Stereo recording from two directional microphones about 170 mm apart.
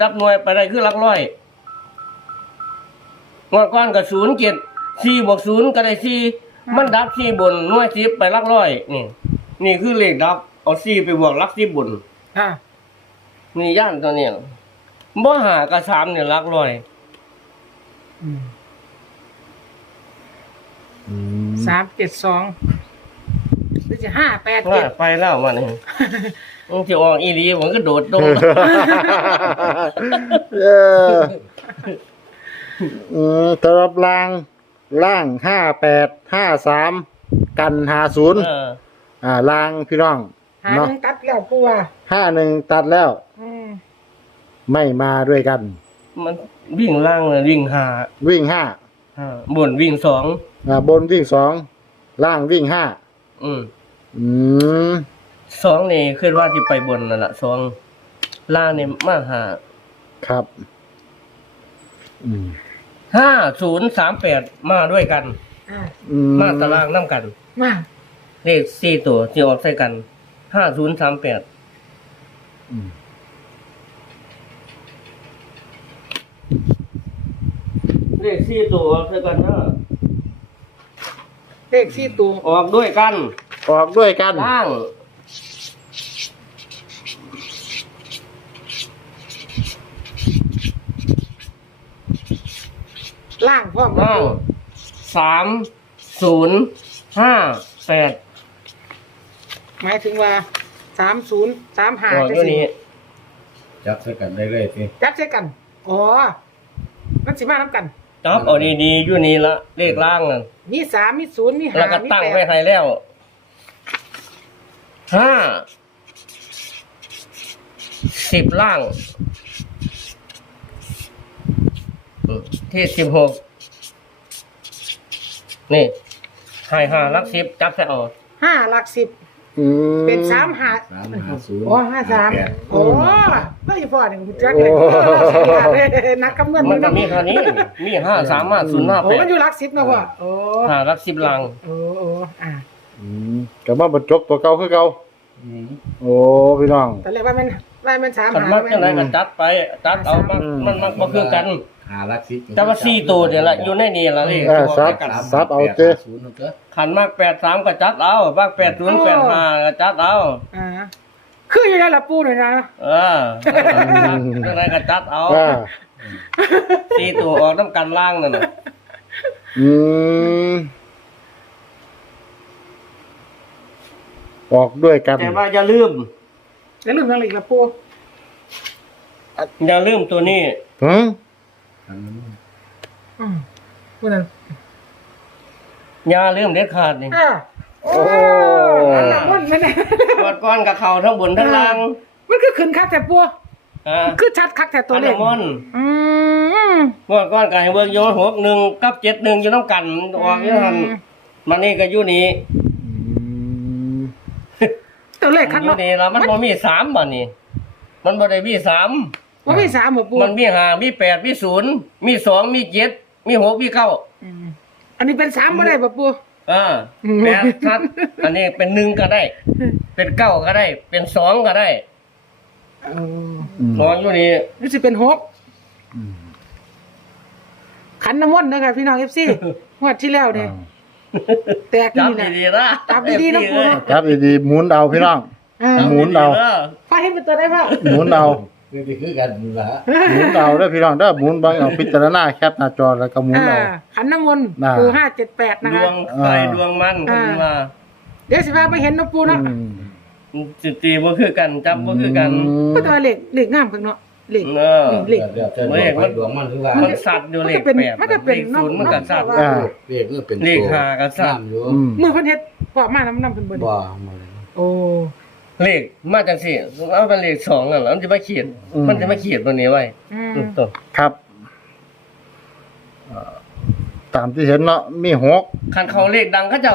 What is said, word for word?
จับหน่วยไปได้คือหลักร้อยงวดก้อนกับศูนย์เจ็ดสี่บวกศูนย์ก็ได้สี่มันดับสี่บนหน่วยสิบไปหลักร้อยนี่นี่คือเลขดับเอาสี่ไปบวกหลักสิบบนอ่านี่ย่านตัวนี้บ่หากับสามเนี่ยหลักร้อยสามเจ็ดสองหรือจะห้าแปดเจ็ดไปแล้วมันนี่มันจะออกอีดีมันก็โดดโดดเออเออตรับล่างล่างห้าแปดห้าสามกันห้าศูนย์อ่าล่างพี่น้องห้าหนึ่งตัดแล้วปัวห้าหนึ่งตัดแล้วไม่มาด้วยกันมันวิ่งล่างเลยวิ่งห้าวิ่งห้าบนวิ่งสองอ่าบนวิ่งสองล่างวิ่งห้าอืมอืมสองนี่คือว่าที่ไปบนนั่นแหละสองล่างนี่มาหาครับอืมห้าศูนย์สามแปดมาด้วยกันมาตารางน้ำกันมาเลขสี่ตัวที่ออกใส่กันห้าศูนย์สามแปดเลขสี่ตัวออกใส่กันนะเลขสี่ตัวออกด้วยกันออกด้วยกันล่างล่างพร้อมล่างสามศูนย์ห้าแปดหมายถึงว่าสามศูนย์สามห้าจะสิจับใส่กันได้เลยสิจับใส่กันอ๋อมันสิมาน้ำกันจับเอาดีๆอยู่นี่ละเลขล่างนั่นมีสามมีศูนย์มีห้าแล้วก็ตั้งไว้ให้แล้วห้าสิบล่างที่สิบหกนี่ให้ห้าลักสิบจับใส่ออกห้าลักสิบเป็นสามห้าสามห้าศูนย์อ๋อห้าสามโอ้ไม่พอหนึ่งจักเลยนักกำเงินมันมีเท่านี้มีห้าสามห้าศูนย์ห้าแปดมันอยู่ลักสิบนะพ่อโอ้ห้าลักสิบลังโอ้โอ้อ่าอืมแต่ว่าบรรจบตัวเก่าคือเก่าโอ้พี่น้องแต่เรียกว่ามันว่ามันสามหามันอะไรกันจัดไปจัดเอามันมันมันก็คือกันหาลักสิบแต่ว่าสี่ตัวเดี๋ยวละอยู่ในนี่ละนี่ซับซับเอาเจ้ขันมากแปดสามก็จัดเอามากแปดศูนย์แปดห้าก็จัดเอาอ่าคืออยู่ในละปูหน่อยนะเอออะไรก็จัดเอาสี่ตัวออกน้ำกันล่างนั่นน่ะอืมออกด้วยกันแต่ว่าอย่าลืมอย่าลืมทางหลีกละปูอย่าลืมตัวนี้อืมอืมพูดนั่นอย่าลืมเด็ดขาดนี่โอ้มันมันกอดก้อนกับเขาทั้งบนทั้งล่างมันก็ขึ้นคักแต่ปูคือชัดคักแต่ตัวเลขมันอืมกอดก้อนกับให้เบิกโยนหกหนึ่งกับเจ็ดหนึ่งอยู่น้ำกันออกอยู่หันมันนี่ก็อยู่นี้ตัวเลขข้างนอกนี่ละมันบ่มีสามบ่นี่มันบ่ได้มีสามบ่มีสามบ่ปูมันมีห้ามีแปดมีศูนย์มีสองมีเจ็ดมีหกมีเก้าอันนี้เป็นสามบ่ได้บ่ปูอ่าแปดครับอันนี้เป็นหนึ่งก็ได้เป็นเก้าก็ได้เป็นสองก็ได้อ๋อมองอยู่นี่นี่สิเป็นหกขันน้ำมนต์นะครับพี่น้อง เอฟ ซีงวดที่แล้วเนี่ยแตกนี่นะจับดีๆนะปูจับดีๆหมุนเอาพี่น้องหมุนเอาไปให้เป็นตัวได้ป่ะหมุนเอาคือคือกันละหมุนเอาได้พี่น้องได้หมุนบางเอาพิจารณาแคปหน้าจอแล้วก็หมุนเอาขันน้ำมนต์ปูห้าเจ็ดแปดนะคะดวงไฟดวงมันคุณมาเดี๋ยวสิว่าไม่เห็นนะปูนะจุดตีบ่คือกันจับบ่คือกันก็ตัวเหล็กเหล็กงามกันเนาะเหล็กเหล็กเหล็กมันดวงมันคือว่ามันสัตว์อยู่เหล็กแปดมันก็เป็นศูนย์มันก็สัตว์เหล็กก็เป็นเหล็กหากับสัตว์มือพันเฮ็ดพอมาน้ำน้ำเป็นเบอร์บ่มาเลยโอ้เลขมาจังสิเอาเป็นเลขสองอ่ะแล้วมันจะมาเขียนมันจะมาเขียนตัวนี้ไว้ถูกครับตามที่เห็นเนาะมีหกคันเขาเลขดังเขาจะ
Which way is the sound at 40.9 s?
70° right (ahead or behind).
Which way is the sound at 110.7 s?
75° right (ahead or behind).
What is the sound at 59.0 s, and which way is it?
Speech, 30° left (ahead or behind).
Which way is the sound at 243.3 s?
85° right.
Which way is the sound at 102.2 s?
55° left (ahead or behind).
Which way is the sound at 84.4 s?
15° left (ahead or behind).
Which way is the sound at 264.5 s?
60° right (ahead or behind).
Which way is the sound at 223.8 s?
85° left.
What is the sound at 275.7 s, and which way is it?
Speech, 70° left (ahead or behind).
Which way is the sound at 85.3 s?
Centre (ahead or behind).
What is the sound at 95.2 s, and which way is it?
Speech, 35° left (ahead or behind).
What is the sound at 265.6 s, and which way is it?
Speech, 75° left (ahead or behind).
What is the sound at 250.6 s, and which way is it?
A man's voice, 70° left (ahead or behind).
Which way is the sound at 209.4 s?
80° right.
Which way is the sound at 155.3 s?
20° left (ahead or behind).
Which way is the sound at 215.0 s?
65° right (ahead or behind).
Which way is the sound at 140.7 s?
35° left (ahead or behind).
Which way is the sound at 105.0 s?
80° right.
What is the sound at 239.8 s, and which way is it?
Speech, 55° right (ahead or behind).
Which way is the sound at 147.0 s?
70° right (ahead or behind).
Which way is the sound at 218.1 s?
70° left (ahead or behind).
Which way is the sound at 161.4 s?
90° right.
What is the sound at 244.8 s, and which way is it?
Speech, 90° right.